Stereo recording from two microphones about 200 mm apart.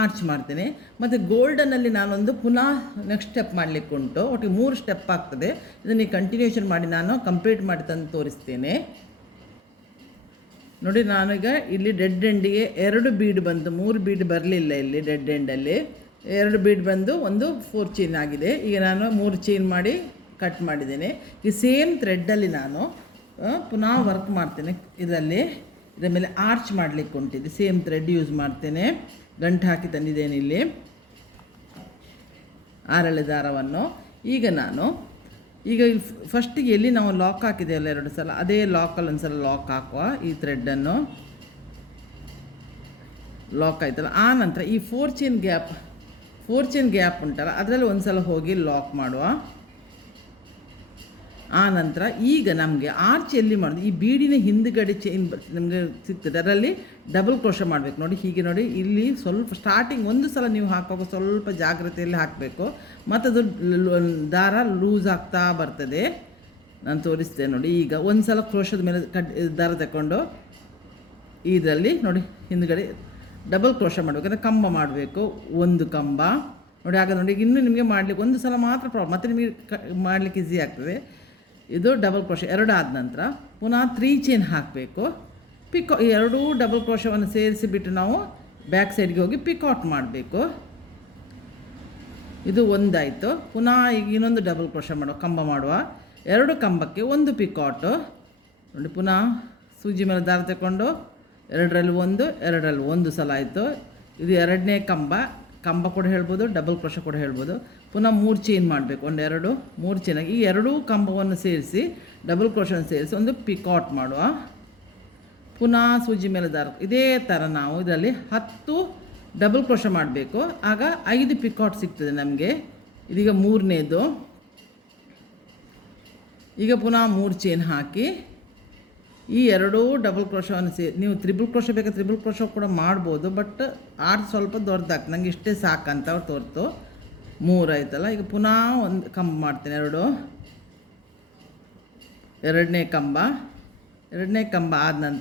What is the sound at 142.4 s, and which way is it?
A man's voice, 55° left (ahead or behind).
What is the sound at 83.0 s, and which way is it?
Speech, 55° left (ahead or behind).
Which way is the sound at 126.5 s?
55° left (ahead or behind).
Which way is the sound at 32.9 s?
55° left (ahead or behind).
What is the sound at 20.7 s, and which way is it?
Speech, 45° left (ahead or behind).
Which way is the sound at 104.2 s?
55° left (ahead or behind).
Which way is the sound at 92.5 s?
55° left (ahead or behind).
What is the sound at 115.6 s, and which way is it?
Speech, 55° left (ahead or behind).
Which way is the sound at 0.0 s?
55° left (ahead or behind).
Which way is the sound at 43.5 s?
55° left (ahead or behind).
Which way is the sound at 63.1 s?
55° left (ahead or behind).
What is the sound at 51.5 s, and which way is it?
A man's voice, 55° left (ahead or behind).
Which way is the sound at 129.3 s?
55° left (ahead or behind).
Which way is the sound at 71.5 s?
55° left (ahead or behind).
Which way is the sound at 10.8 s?
55° left (ahead or behind).